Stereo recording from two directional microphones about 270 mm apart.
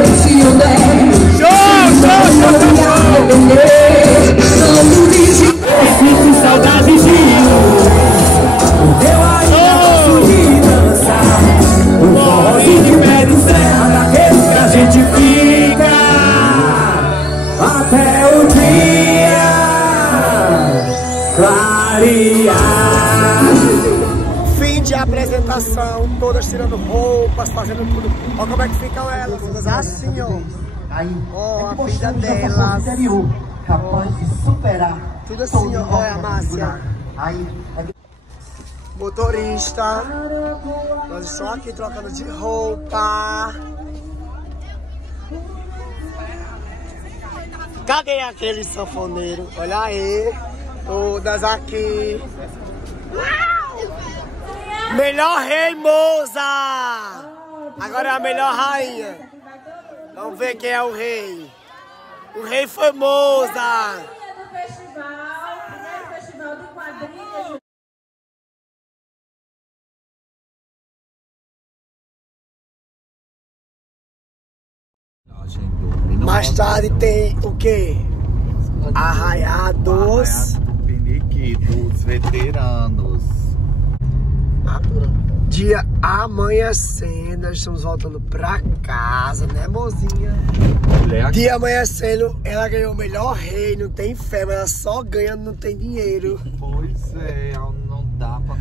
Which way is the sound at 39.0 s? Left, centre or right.
Centre.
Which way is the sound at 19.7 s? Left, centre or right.
Centre.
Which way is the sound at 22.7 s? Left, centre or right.
Centre.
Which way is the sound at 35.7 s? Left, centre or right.
Centre.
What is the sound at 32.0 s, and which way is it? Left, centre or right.
Music, centre.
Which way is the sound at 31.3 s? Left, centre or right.
Centre.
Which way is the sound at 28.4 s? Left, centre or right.
Centre.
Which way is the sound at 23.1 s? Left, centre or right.
Centre.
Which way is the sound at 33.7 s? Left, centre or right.
Right.